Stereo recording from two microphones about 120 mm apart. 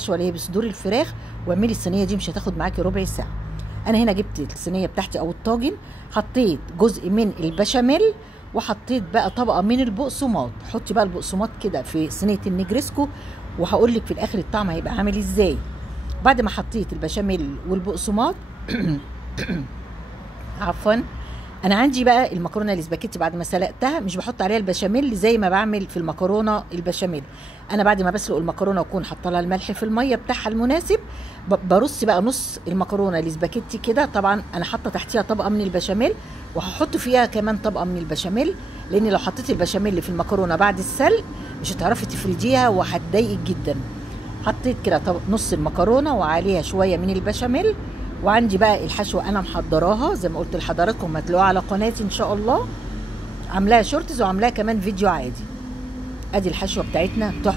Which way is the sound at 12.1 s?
20° right (ahead or behind).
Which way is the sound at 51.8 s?
15° right (ahead or behind).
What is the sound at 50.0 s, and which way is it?
Speech, centre (ahead or behind).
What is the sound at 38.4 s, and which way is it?
Speech, 5° right (ahead or behind).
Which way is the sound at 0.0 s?
10° right (ahead or behind).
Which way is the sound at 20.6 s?
10° right (ahead or behind).